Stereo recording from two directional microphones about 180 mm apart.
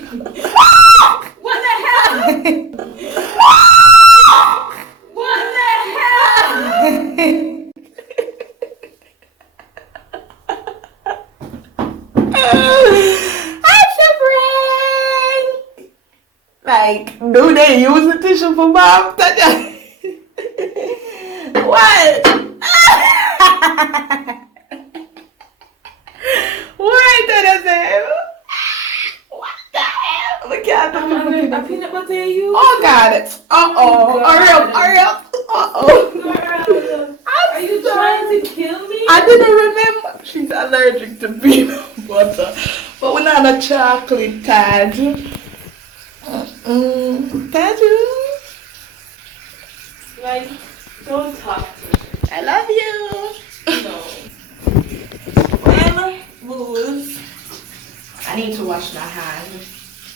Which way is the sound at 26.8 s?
15° right (ahead or behind).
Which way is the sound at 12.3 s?
15° right (ahead or behind).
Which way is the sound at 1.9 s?
15° right (ahead or behind).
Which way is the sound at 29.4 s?
Centre (ahead or behind).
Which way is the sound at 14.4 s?
15° right (ahead or behind).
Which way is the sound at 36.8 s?
Centre (ahead or behind).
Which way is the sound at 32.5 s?
20° right (ahead or behind).